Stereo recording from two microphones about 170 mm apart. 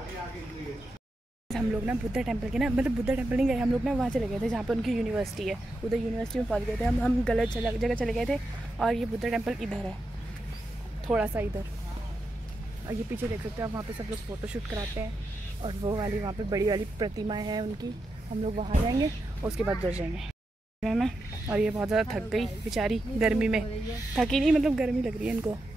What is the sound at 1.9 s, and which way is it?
Speech, 5° right (ahead or behind).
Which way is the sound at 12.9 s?
15° right (ahead or behind).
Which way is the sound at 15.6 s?
30° right (ahead or behind).